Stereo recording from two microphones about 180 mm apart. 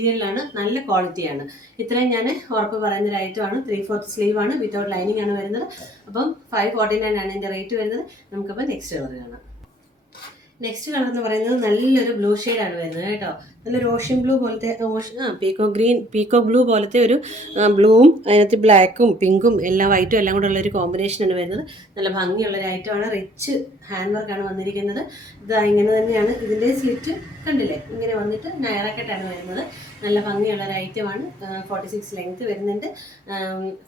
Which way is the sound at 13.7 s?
20° right (ahead or behind).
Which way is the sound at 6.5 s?
20° right (ahead or behind).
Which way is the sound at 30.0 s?
20° right (ahead or behind).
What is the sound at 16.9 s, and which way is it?
Speech, 40° right (ahead or behind).